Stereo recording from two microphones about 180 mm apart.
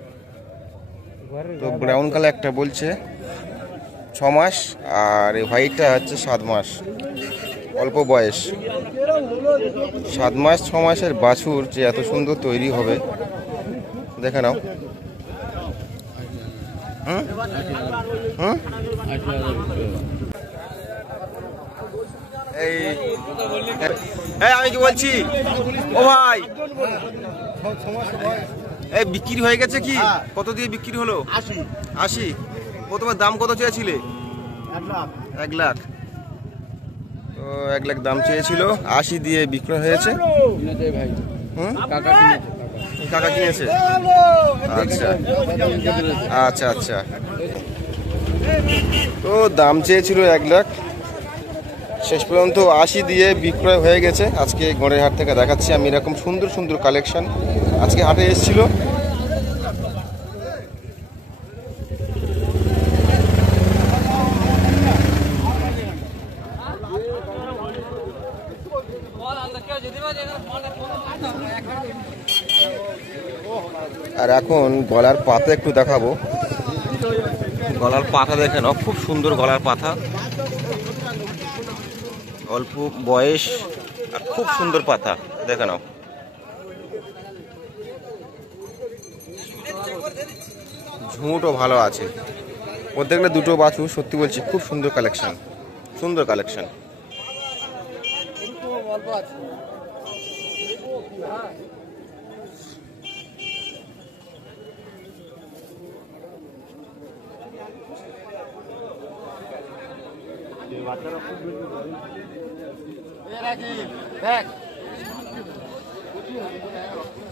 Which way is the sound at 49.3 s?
15° left (ahead or behind).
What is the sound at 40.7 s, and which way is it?
Speech, 60° left (ahead or behind).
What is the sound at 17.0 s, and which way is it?
A man's voice, 10° right (ahead or behind).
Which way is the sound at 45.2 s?
60° right (ahead or behind).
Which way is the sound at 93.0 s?
10° left (ahead or behind).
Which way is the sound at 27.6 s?
45° right (ahead or behind).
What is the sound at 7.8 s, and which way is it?
Speech, centre (ahead or behind).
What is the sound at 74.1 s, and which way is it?
A man's voice, 20° left (ahead or behind).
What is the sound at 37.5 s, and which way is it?
Speech, 5° left (ahead or behind).